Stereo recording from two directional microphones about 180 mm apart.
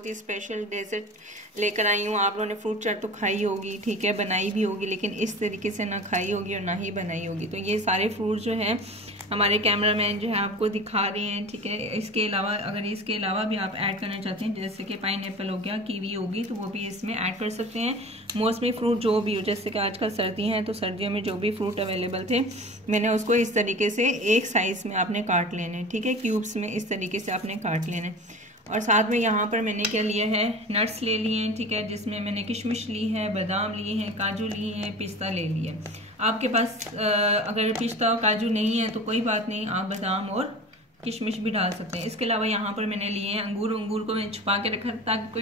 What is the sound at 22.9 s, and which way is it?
A woman's voice, 40° right (ahead or behind).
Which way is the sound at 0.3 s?
40° right (ahead or behind).